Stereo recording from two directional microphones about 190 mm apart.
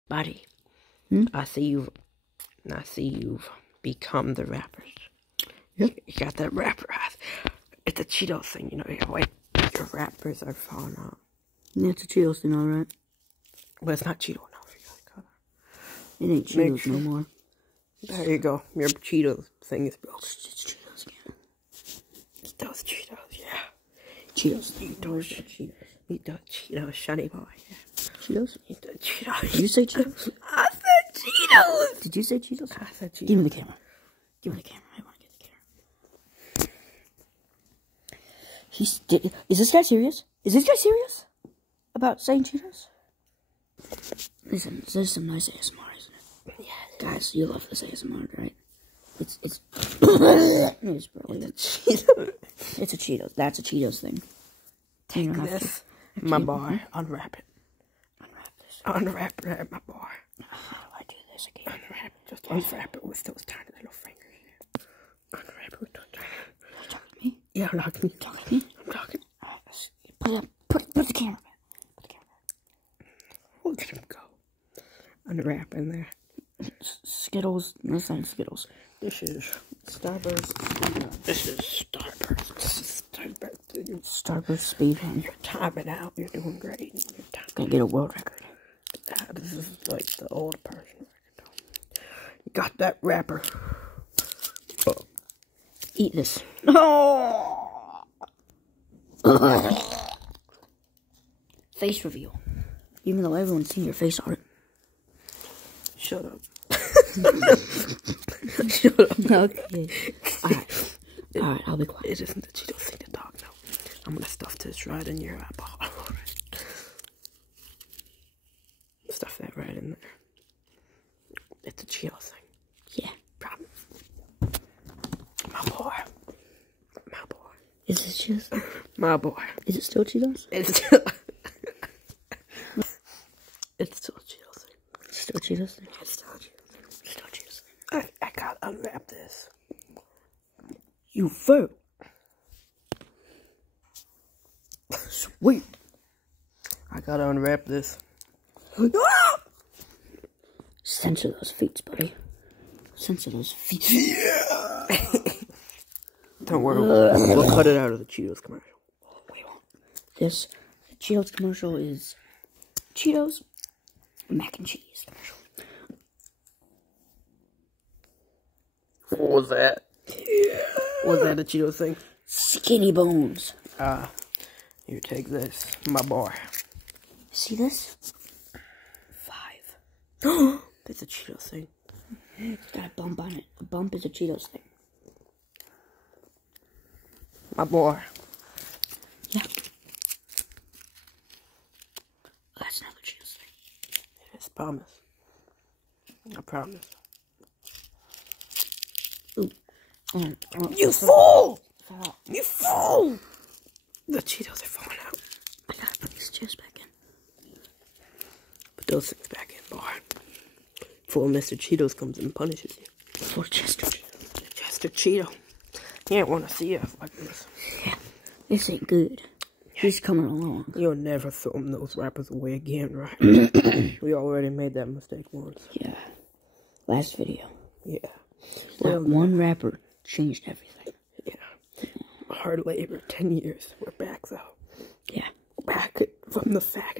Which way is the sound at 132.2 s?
10° left (ahead or behind).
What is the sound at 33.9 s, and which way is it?
Whispering, 10° right (ahead or behind).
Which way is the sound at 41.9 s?
10° right (ahead or behind).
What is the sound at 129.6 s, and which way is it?
Speech, 20° right (ahead or behind).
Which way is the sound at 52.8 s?
15° right (ahead or behind).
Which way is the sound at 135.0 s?
10° right (ahead or behind).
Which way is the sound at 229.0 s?
20° right (ahead or behind).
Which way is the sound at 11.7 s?
10° right (ahead or behind).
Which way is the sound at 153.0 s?
45° left (ahead or behind).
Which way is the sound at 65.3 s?
5° left (ahead or behind).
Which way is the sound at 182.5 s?
25° right (ahead or behind).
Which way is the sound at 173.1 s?
10° right (ahead or behind).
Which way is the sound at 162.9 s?
5° left (ahead or behind).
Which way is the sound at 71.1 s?
15° right (ahead or behind).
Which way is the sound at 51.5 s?
Centre (ahead or behind).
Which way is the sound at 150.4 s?
25° right (ahead or behind).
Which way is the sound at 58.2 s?
20° right (ahead or behind).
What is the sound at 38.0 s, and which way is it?
Whispering, 15° right (ahead or behind).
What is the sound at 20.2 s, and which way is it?
Speech, 25° right (ahead or behind).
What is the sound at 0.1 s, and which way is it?
Speech, 5° left (ahead or behind).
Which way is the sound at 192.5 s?
25° right (ahead or behind).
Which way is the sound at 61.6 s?
5° left (ahead or behind).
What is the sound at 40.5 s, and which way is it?
Speech, 10° right (ahead or behind).